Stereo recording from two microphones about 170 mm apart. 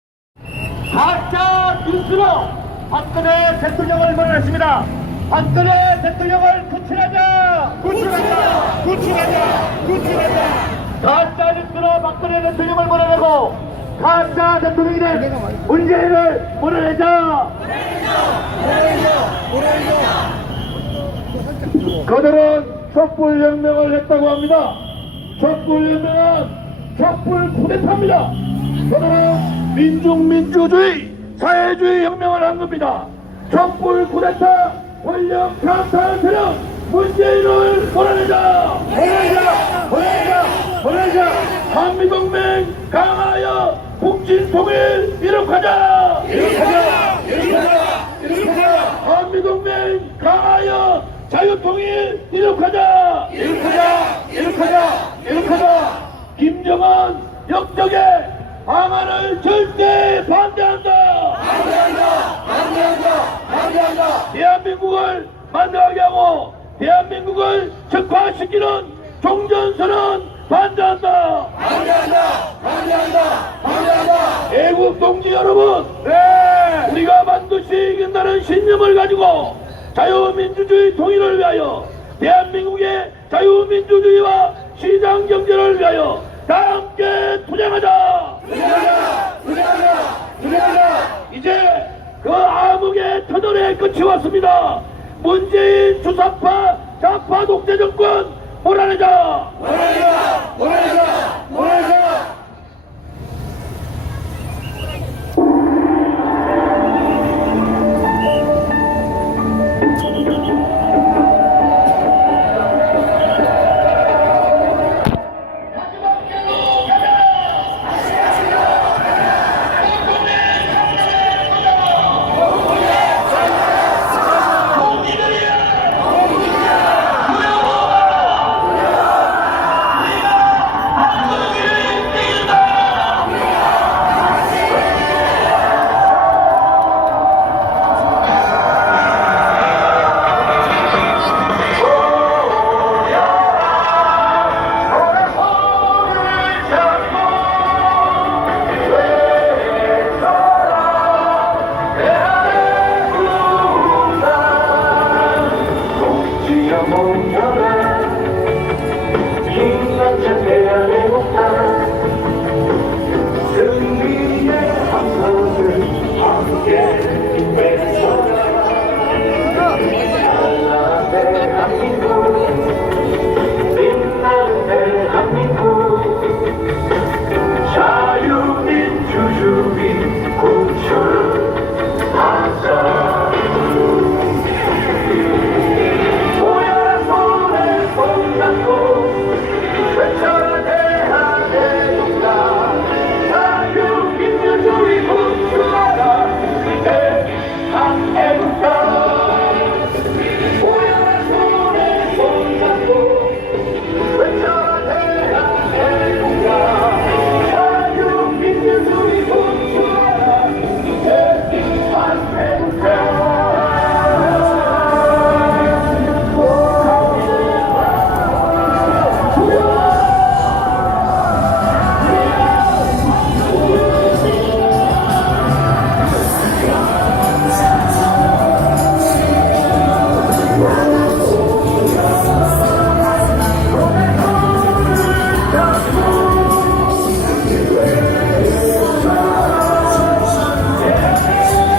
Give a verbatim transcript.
가짜 뉴스로 박근혜 대통령을 몰아냈습니다. 박근혜 대통령을 구출하자! 구출하자! 구출하자! 구출하자! 가짜 뉴스로 박근혜 대통령을 몰아내고 가짜 대통령이 된 문재인을 몰아내자! 몰아내자! 몰아내자! 그들은 촛불혁명을 했다고 합니다. 촛불혁명은 촛불 쿠데타입니다. 그들은 민중민주주의, 사회주의 혁명을 한 겁니다. 촛불 쿠데타, 권력 강탈 세력 문재인을 몰아내자! 몰아내자! 몰아내자! 몰아내자! 한미동맹 강하여 북진통일 이룩하자! 이룩하자! 이룩하자! 이룩하자! 한미동맹 강하여 자유통일 이룩하자! 이룩하자! 이룩하자! 이룩하자! 김정은 역적의 방안을 절대 반대한다! 반대한다! 반대한다! 반대한다! 대한민국을 만나게 하고 대한민국을 적화시키는 종전선언 반대한다! 반대한다! 반대한다! 반대한다! 애국 동지 여러분! 네! 우리가 반드시 이긴다는 신념을 가지고 자유민주주의 통일을 위하여 대한민국의 자유민주주의와 시장경제를 위하여 다 함께 투쟁하자! 투쟁하자! 투쟁하자! 투쟁하자! 이제 그 암흑의 터널의 끝이 왔습니다. 문재인 주사파 좌파 독재 정권 몰아내자! 몰아내자! 몰아내자! 몰아내자!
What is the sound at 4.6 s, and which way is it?
A man's voice, 5° right (ahead or behind).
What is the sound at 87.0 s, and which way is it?
Music, 10° left (ahead or behind).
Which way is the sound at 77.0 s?
Centre (ahead or behind).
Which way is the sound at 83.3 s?
5° right (ahead or behind).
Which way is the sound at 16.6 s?
Centre (ahead or behind).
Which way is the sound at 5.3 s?
35° right (ahead or behind).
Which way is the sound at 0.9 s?
35° left (ahead or behind).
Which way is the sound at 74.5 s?
55° right (ahead or behind).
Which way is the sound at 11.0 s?
35° left (ahead or behind).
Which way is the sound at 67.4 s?
5° right (ahead or behind).